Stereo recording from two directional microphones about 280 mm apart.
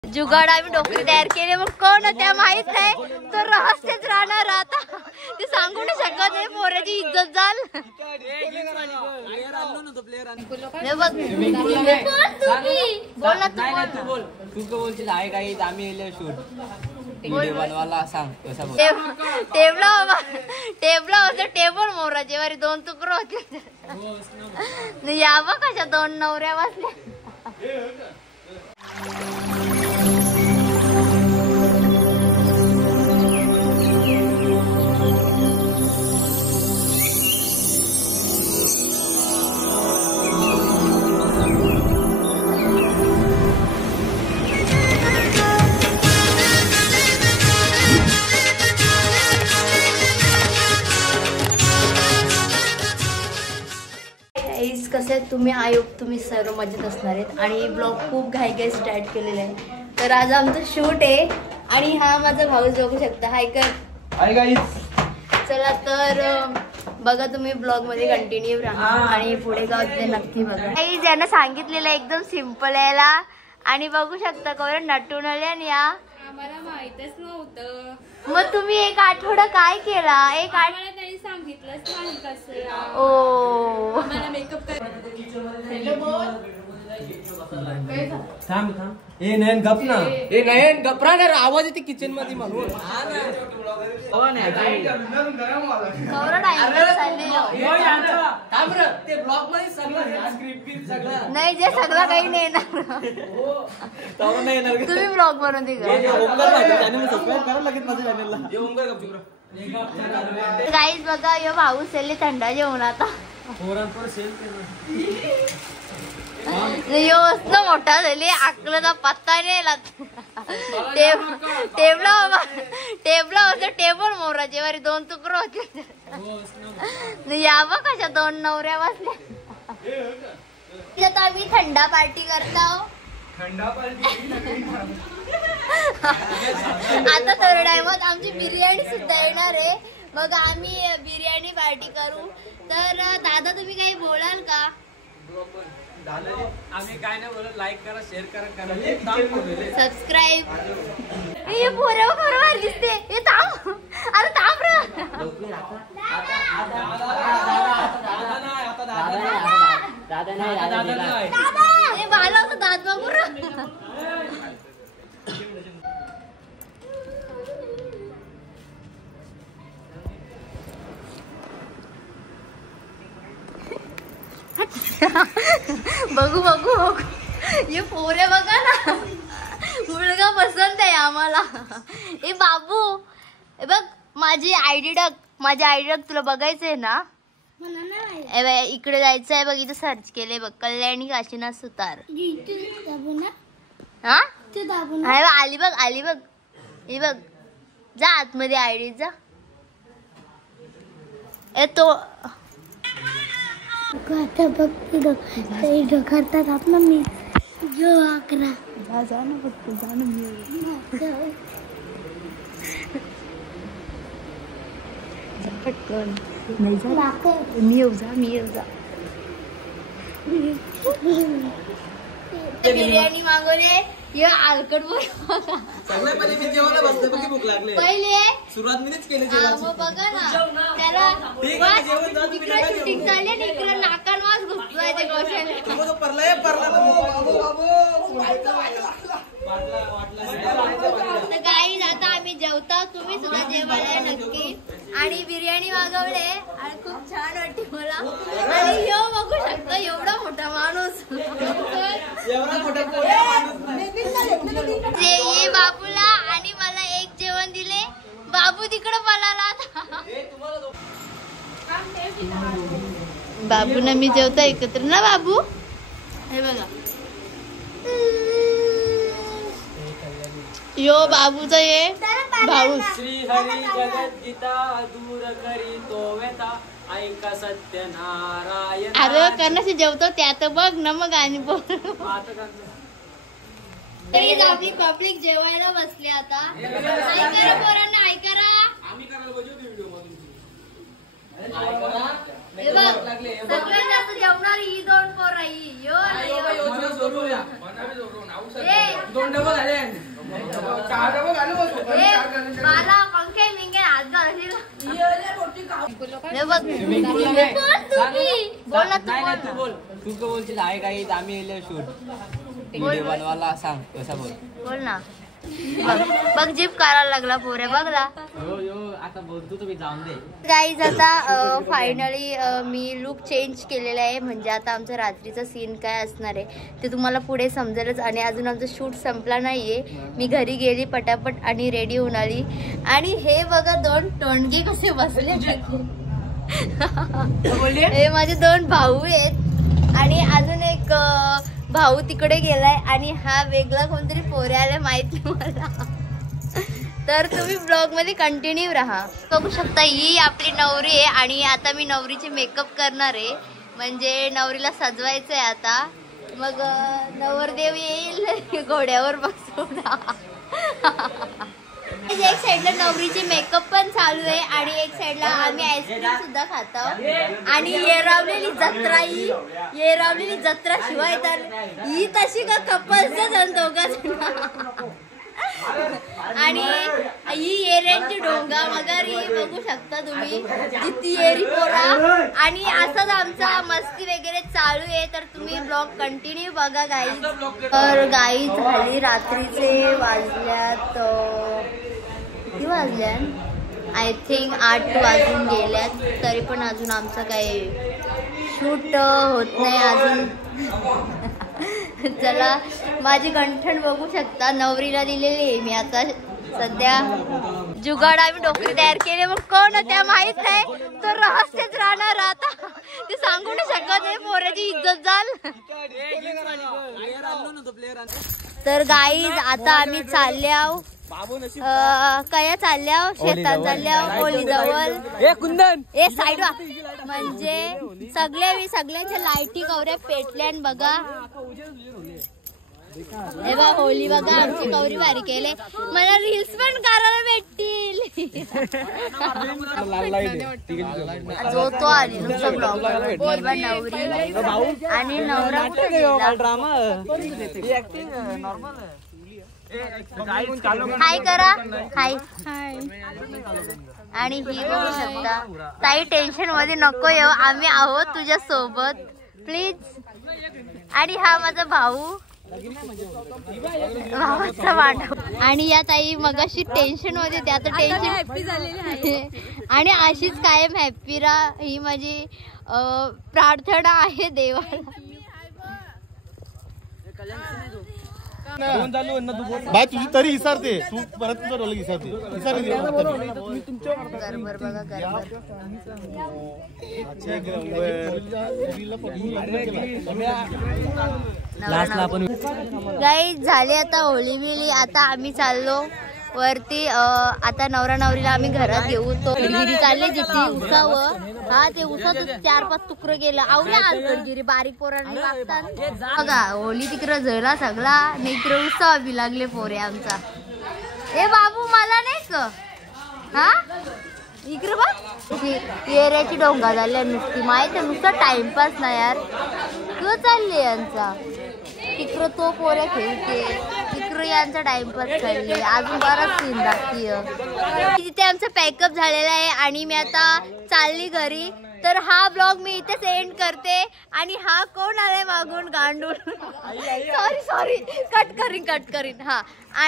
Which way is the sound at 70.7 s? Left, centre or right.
Centre.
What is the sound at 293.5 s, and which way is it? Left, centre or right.
A woman's voice, centre.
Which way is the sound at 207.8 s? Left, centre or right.
Right.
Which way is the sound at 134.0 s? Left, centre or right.
Centre.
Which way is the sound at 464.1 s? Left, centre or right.
Centre.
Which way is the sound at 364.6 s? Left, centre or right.
Centre.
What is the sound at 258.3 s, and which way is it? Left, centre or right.
Speech, centre.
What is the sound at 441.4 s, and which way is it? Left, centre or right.
A woman's voice, centre.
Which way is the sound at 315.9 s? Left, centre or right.
Centre.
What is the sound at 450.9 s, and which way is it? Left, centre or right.
Speech, centre.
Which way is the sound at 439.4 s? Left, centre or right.
Centre.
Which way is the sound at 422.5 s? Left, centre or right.
Centre.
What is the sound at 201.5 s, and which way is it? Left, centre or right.
A woman's voice, centre.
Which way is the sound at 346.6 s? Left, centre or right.
Centre.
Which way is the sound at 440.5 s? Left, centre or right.
Right.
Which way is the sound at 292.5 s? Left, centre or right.
Centre.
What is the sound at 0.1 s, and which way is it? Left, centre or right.
Speech, centre.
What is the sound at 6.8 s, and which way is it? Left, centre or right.
A woman's voice, right.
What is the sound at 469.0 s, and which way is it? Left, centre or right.
A woman's voice, centre.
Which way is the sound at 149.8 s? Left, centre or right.
Right.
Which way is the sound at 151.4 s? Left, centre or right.
Centre.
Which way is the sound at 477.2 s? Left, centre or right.
Centre.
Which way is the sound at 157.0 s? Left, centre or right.
Centre.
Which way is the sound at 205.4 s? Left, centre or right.
Centre.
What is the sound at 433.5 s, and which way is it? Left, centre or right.
Speech, centre.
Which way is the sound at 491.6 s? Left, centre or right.
Centre.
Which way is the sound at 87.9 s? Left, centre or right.
Centre.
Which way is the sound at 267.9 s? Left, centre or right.
Centre.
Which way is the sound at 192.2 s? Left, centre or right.
Right.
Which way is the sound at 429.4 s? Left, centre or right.
Right.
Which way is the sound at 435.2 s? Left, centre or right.
Centre.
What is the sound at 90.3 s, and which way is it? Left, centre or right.
Speech, right.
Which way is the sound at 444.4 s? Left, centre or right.
Centre.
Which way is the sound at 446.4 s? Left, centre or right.
Left.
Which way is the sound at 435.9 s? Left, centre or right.
Centre.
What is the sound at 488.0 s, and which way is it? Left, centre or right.
A man's voice, right.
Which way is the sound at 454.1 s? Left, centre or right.
Centre.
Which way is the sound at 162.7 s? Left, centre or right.
Centre.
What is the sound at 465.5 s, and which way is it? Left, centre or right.
Speech, centre.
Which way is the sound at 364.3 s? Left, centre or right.
Centre.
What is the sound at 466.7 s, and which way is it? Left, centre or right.
Speech, centre.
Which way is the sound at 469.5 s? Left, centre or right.
Centre.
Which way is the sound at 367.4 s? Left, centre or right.
Centre.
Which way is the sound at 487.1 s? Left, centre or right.
Right.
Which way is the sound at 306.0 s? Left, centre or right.
Centre.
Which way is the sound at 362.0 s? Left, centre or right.
Centre.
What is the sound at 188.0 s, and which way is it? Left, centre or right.
A woman's voice, centre.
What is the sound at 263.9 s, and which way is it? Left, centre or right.
A child's voice, centre.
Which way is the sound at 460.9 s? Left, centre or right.
Centre.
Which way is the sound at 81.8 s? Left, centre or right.
Centre.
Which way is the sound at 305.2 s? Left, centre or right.
Centre.